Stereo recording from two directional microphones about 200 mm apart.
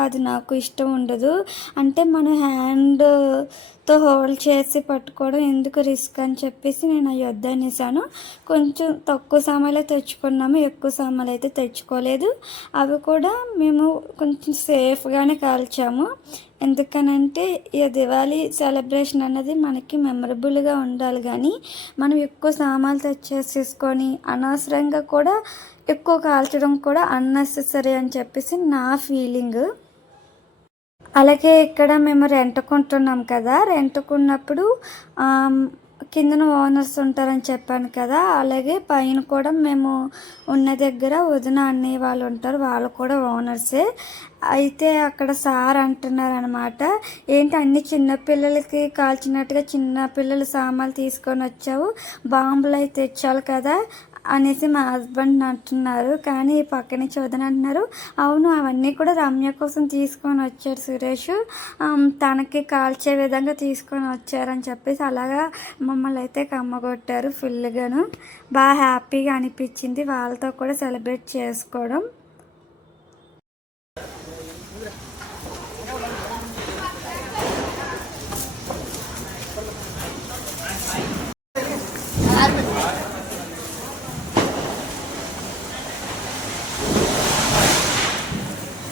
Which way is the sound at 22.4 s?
20° left (ahead or behind).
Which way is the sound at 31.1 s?
15° left (ahead or behind).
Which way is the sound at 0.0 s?
30° left (ahead or behind).